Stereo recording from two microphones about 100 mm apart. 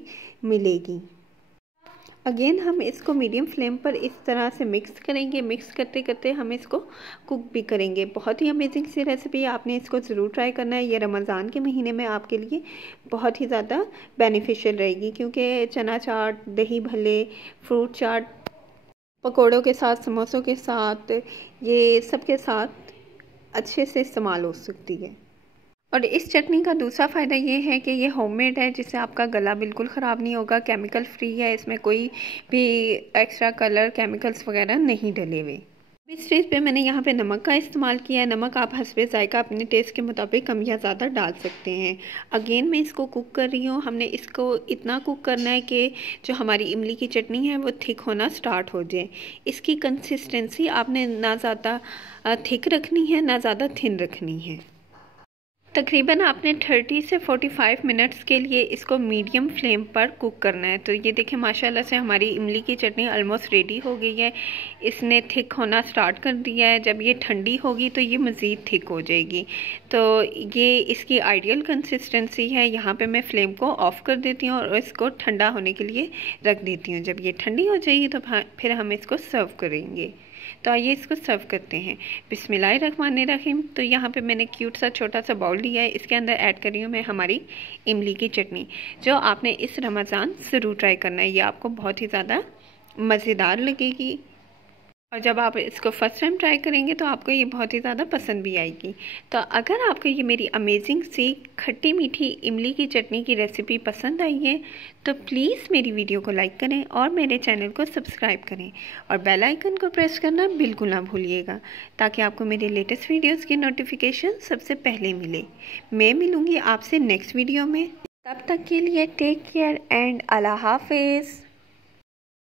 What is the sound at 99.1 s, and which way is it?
A woman's voice, 10° right (ahead or behind).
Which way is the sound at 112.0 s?
30° right (ahead or behind).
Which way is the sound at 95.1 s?
20° right (ahead or behind).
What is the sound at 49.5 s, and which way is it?
A woman's voice, 10° right (ahead or behind).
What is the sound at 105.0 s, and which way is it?
A woman's voice, 10° right (ahead or behind).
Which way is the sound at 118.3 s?
50° right (ahead or behind).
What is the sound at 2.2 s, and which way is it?
A woman's voice, 35° right (ahead or behind).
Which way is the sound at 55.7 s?
30° right (ahead or behind).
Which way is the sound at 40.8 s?
30° right (ahead or behind).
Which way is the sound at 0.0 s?
30° right (ahead or behind).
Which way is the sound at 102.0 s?
15° right (ahead or behind).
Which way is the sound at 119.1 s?
20° right (ahead or behind).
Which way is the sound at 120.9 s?
55° right (ahead or behind).